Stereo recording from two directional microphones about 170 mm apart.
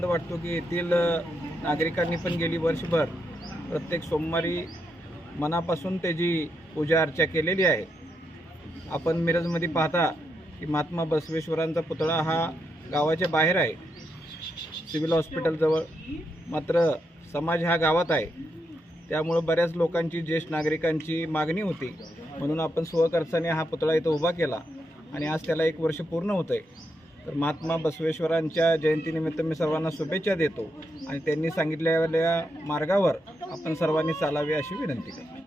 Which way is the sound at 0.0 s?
15° left (ahead or behind).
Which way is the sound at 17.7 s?
15° left (ahead or behind).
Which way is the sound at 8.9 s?
15° left (ahead or behind).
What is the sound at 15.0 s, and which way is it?
A man's voice, 10° left (ahead or behind).